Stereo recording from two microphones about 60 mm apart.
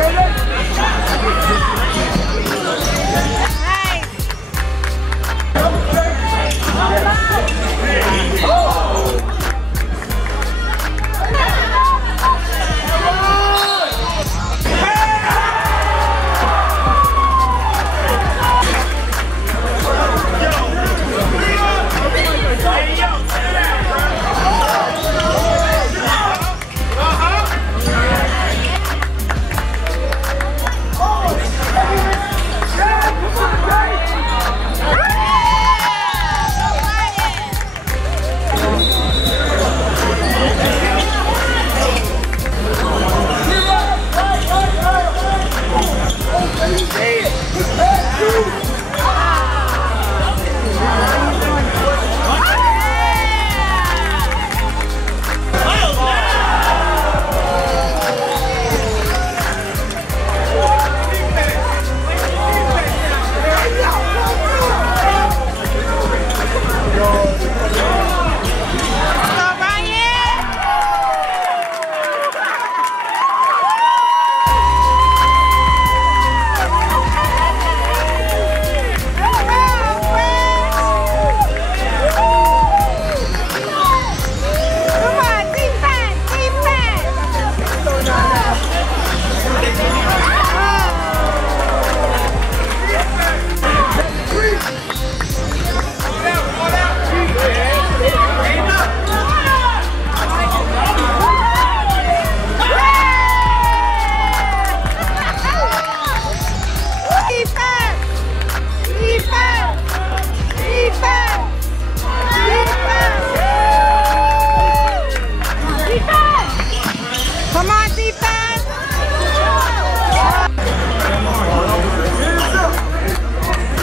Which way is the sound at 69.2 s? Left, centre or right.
Centre.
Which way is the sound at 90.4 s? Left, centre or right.
Centre.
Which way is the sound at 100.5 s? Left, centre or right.
Centre.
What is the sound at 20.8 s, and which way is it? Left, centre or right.
Music, centre.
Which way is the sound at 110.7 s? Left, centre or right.
Centre.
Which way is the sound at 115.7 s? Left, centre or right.
Centre.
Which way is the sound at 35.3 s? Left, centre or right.
Centre.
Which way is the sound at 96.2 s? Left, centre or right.
Centre.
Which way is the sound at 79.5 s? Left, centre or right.
Centre.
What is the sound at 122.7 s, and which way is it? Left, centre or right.
Music, centre.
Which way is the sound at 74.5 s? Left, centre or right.
Centre.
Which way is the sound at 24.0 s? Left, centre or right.
Centre.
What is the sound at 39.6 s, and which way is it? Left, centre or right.
Basketball bounce, centre.